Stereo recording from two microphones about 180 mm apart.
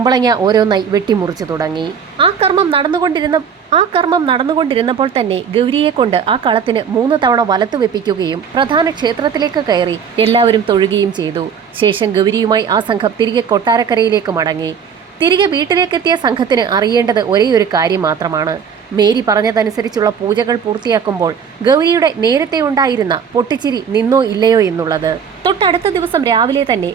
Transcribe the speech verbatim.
കുമ്പളങ്ങ ഓരോന്നായി വെട്ടിമുറിച്ചു തുടങ്ങി. ആ കർമ്മം നടന്നുകൊണ്ടിരുന്ന ആ കർമ്മം നടന്നുകൊണ്ടിരുന്നപ്പോൾ തന്നെ ഗൗരിയെ കൊണ്ട് ആ കളത്തിന് മൂന്ന് തവണ വലത്തു വെപ്പിക്കുകയും പ്രധാന ക്ഷേത്രത്തിലേക്ക് കയറി എല്ലാവരും തൊഴുകയും ചെയ്തു. ശേഷം ഗൗരിയുമായി ആ സംഘം തിരികെ കൊട്ടാരക്കരയിലേക്ക് മടങ്ങി. തിരികെ വീട്ടിലേക്കെത്തിയ സംഘത്തിന് അറിയേണ്ടത് ഒരേ ഒരു കാര്യം മാത്രമാണ്. മേരി പറഞ്ഞതനുസരിച്ചുള്ള പൂജകൾ പൂർത്തിയാക്കുമ്പോൾ ഗൗരിയുടെ നേരത്തെ ഉണ്ടായിരുന്ന പൊട്ടിച്ചിരി നിന്നോ ഇല്ലയോ എന്നുള്ളത്. തൊട്ടടുത്ത ദിവസം രാവിലെ തന്നെ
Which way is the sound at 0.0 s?
20° right (ahead or behind).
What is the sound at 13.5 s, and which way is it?
A woman's voice, 20° right (ahead or behind).